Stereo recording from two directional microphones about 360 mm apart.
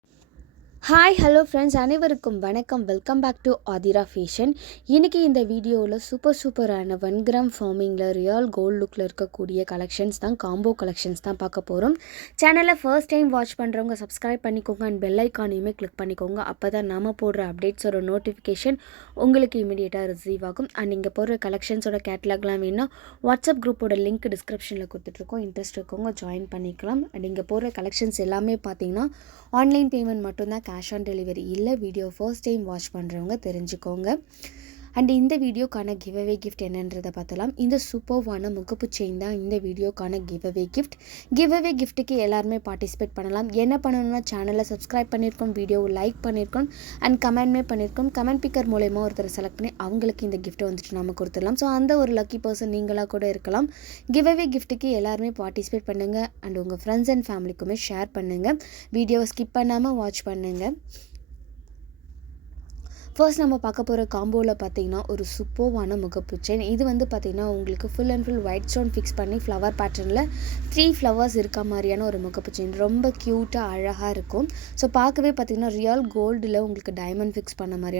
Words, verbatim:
Hi hello friends, அனைவருக்கும் வணக்கம். Welcome back to Aadhira fashion. இன்றைக்கி இந்த வீடியோவில் சூப்பர் சூப்பரான ஒன் கிராம் ஃபார்மிங்கில் ரியல் கோல்டு லுக்கில் இருக்கக்கூடிய கலெக்ஷன்ஸ் தான், காம்போ கலெக்ஷன்ஸ் தான் பார்க்க போகிறோம். சேனலை ஃபர்ஸ்ட் டைம் வாட்ச் பண்ணுறவங்க சப்ஸ்கிரைப் பண்ணிக்கோங்க அண்ட் பெல் ஐக்கானையுமே கிளிக் பண்ணிக்கோங்க. அப்போ தான் நாம் போடுற அப்டேட்ஸோட நோட்டிஃபிகேஷன் உங்களுக்கு இமீடியட்டாக ரிசீவ் ஆகும். அண்ட் நீங்கள் போடுற கலெக்ஷன்ஸோட கேட்லாக்லாம் வேணும்னா வாட்ஸ்அப் குரூப்போட லிங்க் டிஸ்கிரிப்ஷனில் கொடுத்துட்ருக்கோம். இன்ட்ரெஸ்ட் இருக்கவங்க ஜாயின் பண்ணிக்கலாம். அண்ட் நீங்கள் போடுற கலெக்ஷன்ஸ் எல்லாமே பார்த்தீங்கன்னா ஆன்லைன் பேமெண்ட் மட்டும்தான், கேஷ் ஆன் டெலிவரி இல்லை. வீடியோ ஃபர்ஸ்ட் டைம் வாட்ச் பண்ணுறவங்க தெரிஞ்சுக்கோங்க. அண்ட் இந்த வீடியோக்கான கிவ்அவே கிஃப்ட் என்னன்றதை பார்த்தலாம். இந்த சூப்பர்வான முகப்பு செயின் தான் இந்த வீடியோக்கான கிவ்அவே கிஃப்ட். கிவ்அவே கிஃப்ட்டுக்கு எல்லாருமே பார்ட்டிசிபேட் பண்ணலாம். என்ன பண்ணணும்னா சேனலை சப்ஸ்கிரைப் பண்ணியிருக்கோம், வீடியோவை லைக் பண்ணியிருக்கோம் அண்ட் கமெண்ட்மே பண்ணியிருக்கோம். கமெண்ட் பிக்கர் மூலயமா ஒருத்தர் செலக்ட் பண்ணி அவங்களுக்கு இந்த கிஃப்ட்டை வந்துட்டு நம்ம கொடுத்துடலாம். ஸோ அந்த ஒரு லக்கி பர்சன் நீங்களாக கூட இருக்கலாம். கிவ்அவே கிஃப்ட்டுக்கு எல்லாருமே பார்ட்டிசிபேட் பண்ணுங்கள் அண்ட் உங்கள் ஃப்ரெண்ட்ஸ் அண்ட் ஃபேமிலிக்குமே ஷேர் பண்ணுங்கள். வீடியோவை ஸ்கிப் பண்ணாமல் வாட்ச் பண்ணுங்கள். ஃபர்ஸ்ட் நம்ம பார்க்க போகிற காம்போவில் பார்த்தீங்கன்னா ஒரு சூப்பர்வான முகப்பு செயின். இது வந்து பார்த்திங்கன்னா உங்களுக்கு full and full white stone fix பண்ணி ஃப்ளவர் பேட்டர்னில் த்ரீ ஃப்ளவர்ஸ் இருக்க மாதிரியான ஒரு முகப்பு செயின். ரொம்ப க்யூட்டாக அழகாக இருக்கும். ஸோ பார்க்கவே பார்த்திங்கன்னா ரியல் கோல்டில் உங்களுக்கு டைமண்ட் ஃபிக்ஸ் பண்ண மாதிரியான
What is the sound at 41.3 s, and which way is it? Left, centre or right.
A woman's voice, centre.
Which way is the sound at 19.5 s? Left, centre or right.
Right.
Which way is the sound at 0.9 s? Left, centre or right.
Right.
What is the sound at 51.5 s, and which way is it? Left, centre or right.
A woman's voice, centre.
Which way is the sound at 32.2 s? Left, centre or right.
Centre.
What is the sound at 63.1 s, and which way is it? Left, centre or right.
A woman's voice, centre.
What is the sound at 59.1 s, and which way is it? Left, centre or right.
A woman's voice, centre.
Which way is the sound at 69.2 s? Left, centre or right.
Centre.